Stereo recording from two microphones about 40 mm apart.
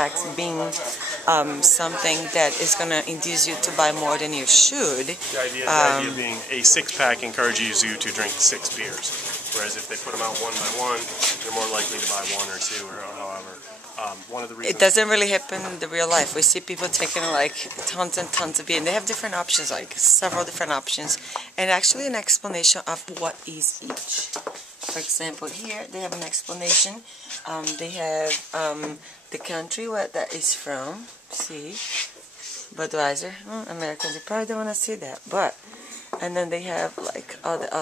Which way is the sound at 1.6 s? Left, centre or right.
Centre.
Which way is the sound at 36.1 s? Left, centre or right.
Centre.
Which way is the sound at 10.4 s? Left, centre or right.
Left.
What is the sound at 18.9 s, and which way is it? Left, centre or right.
Speech, centre.